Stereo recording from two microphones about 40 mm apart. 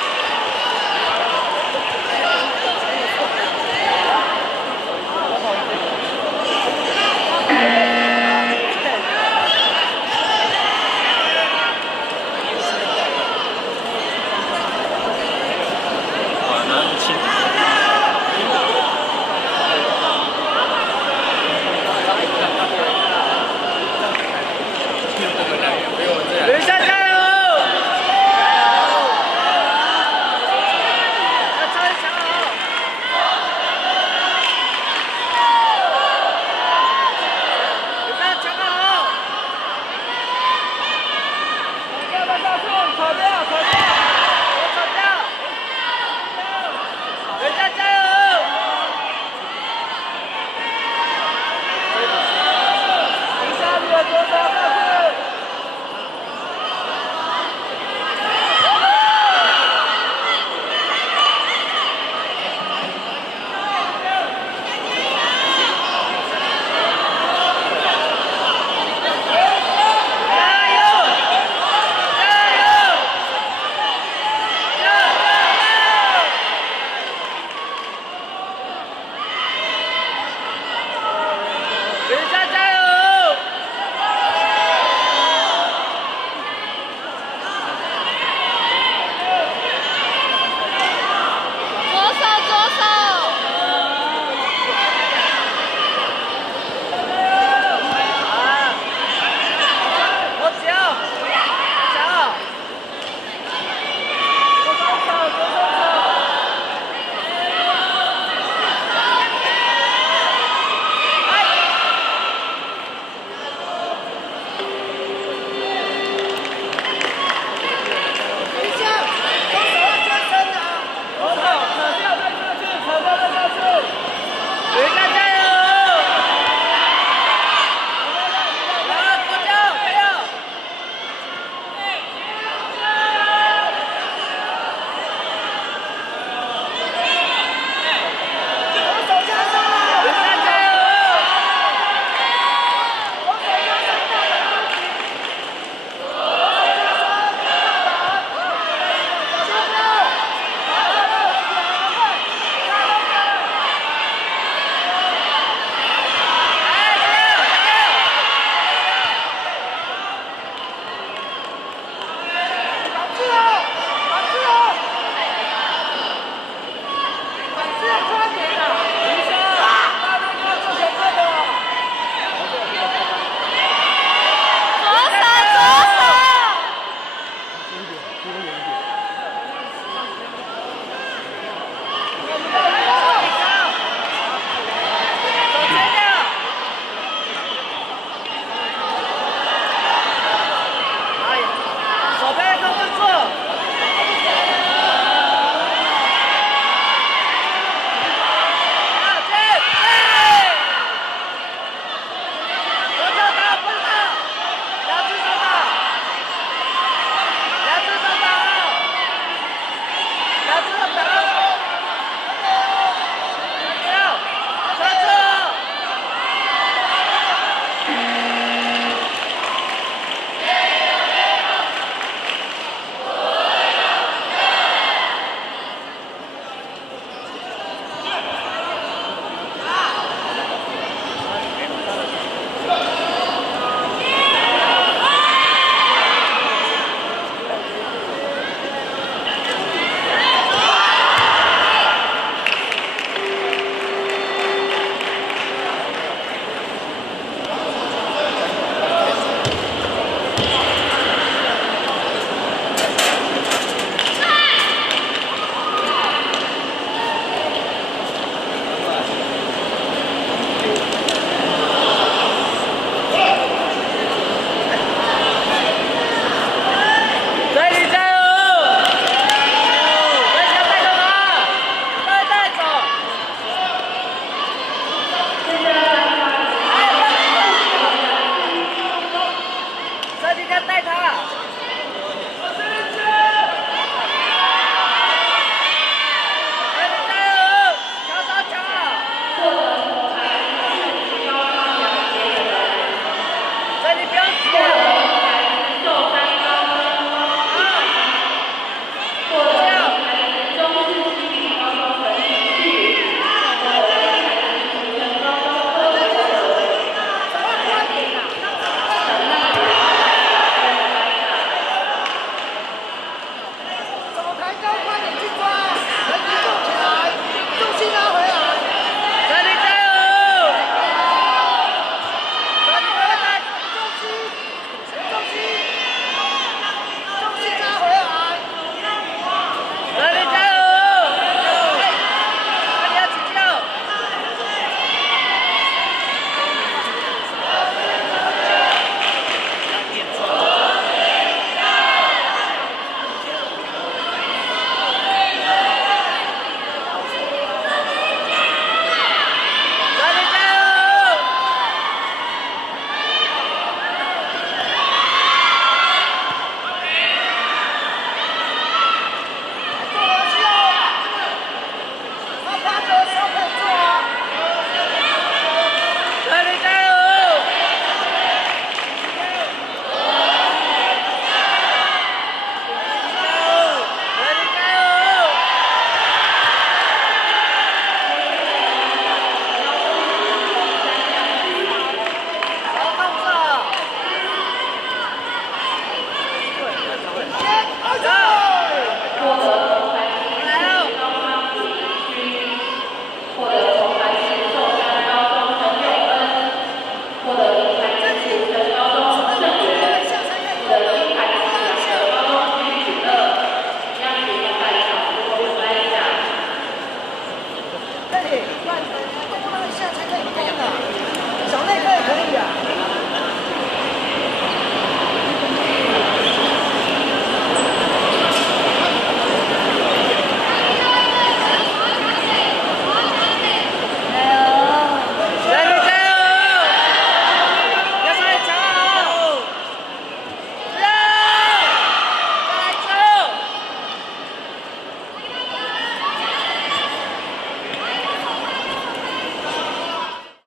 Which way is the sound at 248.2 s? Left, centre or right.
Centre.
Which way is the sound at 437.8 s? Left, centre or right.
Centre.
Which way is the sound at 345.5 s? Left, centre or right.
Centre.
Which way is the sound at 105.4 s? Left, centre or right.
Centre.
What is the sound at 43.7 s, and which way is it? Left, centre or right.
Basketball bounce, centre.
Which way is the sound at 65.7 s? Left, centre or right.
Centre.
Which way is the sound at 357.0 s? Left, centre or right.
Centre.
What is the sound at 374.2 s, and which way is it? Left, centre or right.
Run, centre.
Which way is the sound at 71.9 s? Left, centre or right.
Centre.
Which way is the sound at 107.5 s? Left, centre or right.
Centre.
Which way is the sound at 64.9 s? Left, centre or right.
Right.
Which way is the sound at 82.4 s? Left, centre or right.
Centre.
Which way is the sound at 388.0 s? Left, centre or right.
Centre.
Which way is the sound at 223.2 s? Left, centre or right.
Centre.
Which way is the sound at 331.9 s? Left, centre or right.
Centre.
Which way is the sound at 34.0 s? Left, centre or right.
Right.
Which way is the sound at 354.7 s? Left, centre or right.
Right.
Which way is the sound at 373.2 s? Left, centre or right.
Centre.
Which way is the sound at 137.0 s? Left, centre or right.
Centre.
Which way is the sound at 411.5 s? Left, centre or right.
Right.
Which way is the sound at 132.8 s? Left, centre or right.
Centre.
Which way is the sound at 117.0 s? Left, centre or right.
Centre.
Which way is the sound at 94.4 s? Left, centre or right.
Centre.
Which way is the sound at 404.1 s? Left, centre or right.
Centre.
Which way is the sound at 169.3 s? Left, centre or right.
Centre.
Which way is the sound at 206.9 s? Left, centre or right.
Right.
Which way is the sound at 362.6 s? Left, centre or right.
Centre.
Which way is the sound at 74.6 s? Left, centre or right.
Centre.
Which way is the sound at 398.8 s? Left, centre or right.
Centre.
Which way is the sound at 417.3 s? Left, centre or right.
Centre.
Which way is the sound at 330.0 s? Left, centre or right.
Centre.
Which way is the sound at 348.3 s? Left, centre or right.
Centre.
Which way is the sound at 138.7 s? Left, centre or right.
Centre.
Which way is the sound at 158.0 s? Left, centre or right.
Centre.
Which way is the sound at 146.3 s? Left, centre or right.
Right.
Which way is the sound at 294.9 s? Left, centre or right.
Right.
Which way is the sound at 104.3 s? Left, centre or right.
Centre.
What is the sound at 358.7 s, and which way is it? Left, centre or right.
Run, centre.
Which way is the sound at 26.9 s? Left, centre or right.
Centre.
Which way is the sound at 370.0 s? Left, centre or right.
Centre.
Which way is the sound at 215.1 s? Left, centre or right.
Centre.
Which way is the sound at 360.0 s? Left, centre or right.
Centre.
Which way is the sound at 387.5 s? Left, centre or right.
Centre.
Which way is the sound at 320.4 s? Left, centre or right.
Centre.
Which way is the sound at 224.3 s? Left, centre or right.
Centre.